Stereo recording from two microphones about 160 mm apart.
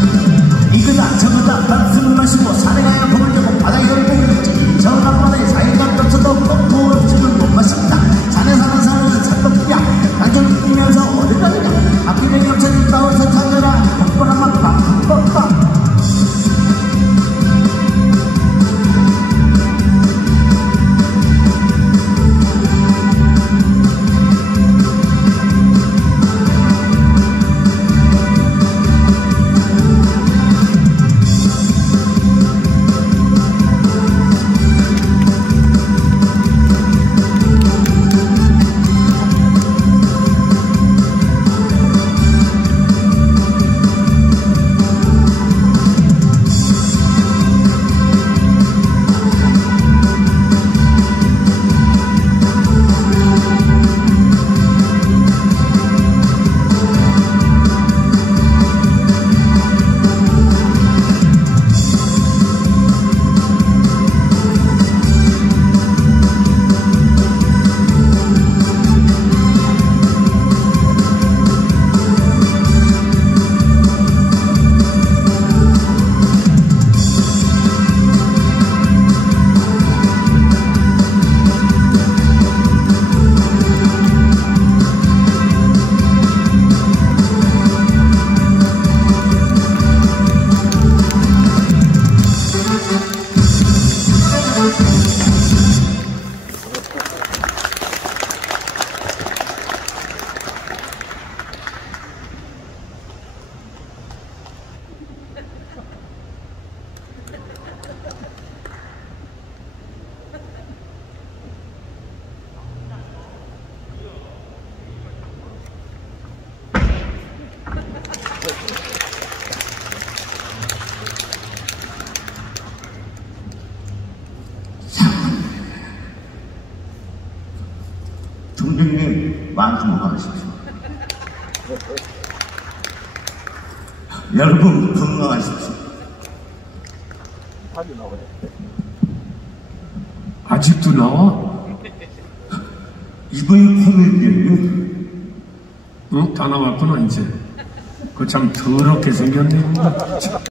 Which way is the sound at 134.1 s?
25° left (ahead or behind).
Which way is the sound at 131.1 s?
90° left.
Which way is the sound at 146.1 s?
25° left (ahead or behind).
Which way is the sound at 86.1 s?
25° left (ahead or behind).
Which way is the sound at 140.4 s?
20° left (ahead or behind).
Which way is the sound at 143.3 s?
20° left (ahead or behind).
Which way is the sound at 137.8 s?
Centre (ahead or behind).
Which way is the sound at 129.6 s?
20° left (ahead or behind).